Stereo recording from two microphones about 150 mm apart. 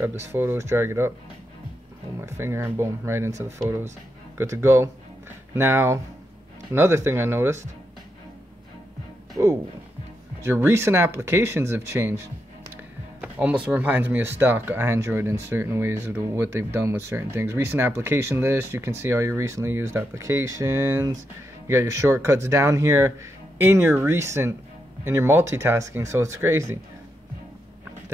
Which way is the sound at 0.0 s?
15° right (ahead or behind).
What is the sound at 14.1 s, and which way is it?
Speech, 15° right (ahead or behind).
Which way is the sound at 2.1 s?
15° right (ahead or behind).